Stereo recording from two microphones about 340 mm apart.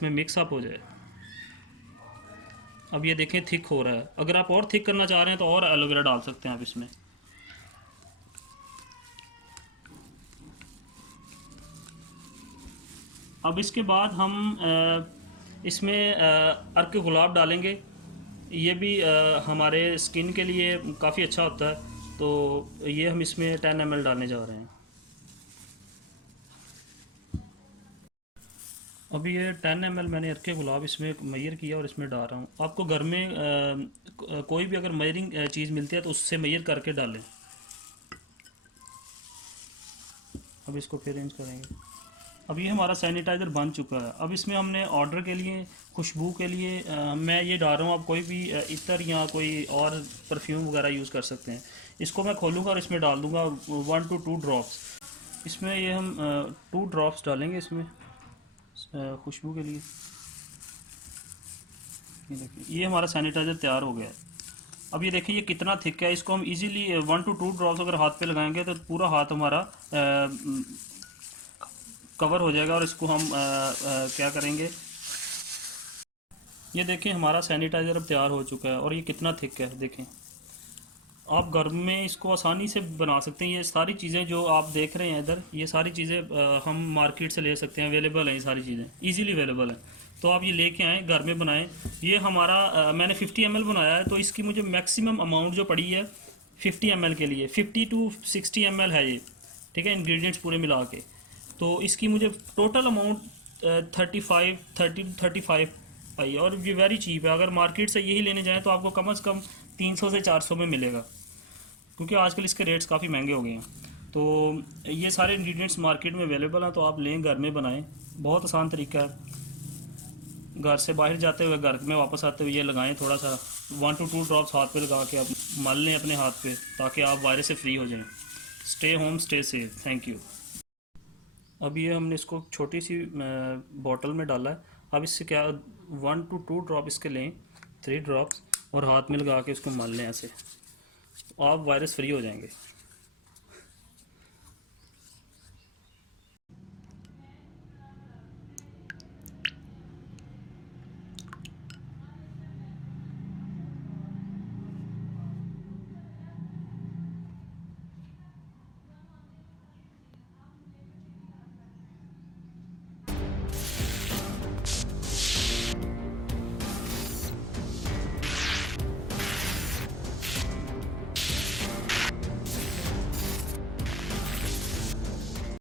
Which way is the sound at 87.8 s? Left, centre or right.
Right.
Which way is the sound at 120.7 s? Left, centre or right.
Right.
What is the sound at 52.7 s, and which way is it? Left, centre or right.
Speech, right.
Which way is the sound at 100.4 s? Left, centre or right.
Right.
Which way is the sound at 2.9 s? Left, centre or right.
Right.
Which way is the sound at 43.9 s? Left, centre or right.
Right.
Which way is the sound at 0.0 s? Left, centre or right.
Right.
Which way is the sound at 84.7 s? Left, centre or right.
Right.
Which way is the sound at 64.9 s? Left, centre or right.
Right.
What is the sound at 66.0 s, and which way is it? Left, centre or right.
Speech, right.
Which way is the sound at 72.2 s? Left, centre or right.
Right.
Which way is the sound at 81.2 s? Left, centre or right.
Right.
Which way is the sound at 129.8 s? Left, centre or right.
Right.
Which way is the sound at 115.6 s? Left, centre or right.
Right.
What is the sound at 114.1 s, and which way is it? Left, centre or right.
Speech, right.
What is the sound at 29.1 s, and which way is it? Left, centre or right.
Speech, right.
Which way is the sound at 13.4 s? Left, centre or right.
Centre.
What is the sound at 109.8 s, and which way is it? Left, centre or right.
Speech, right.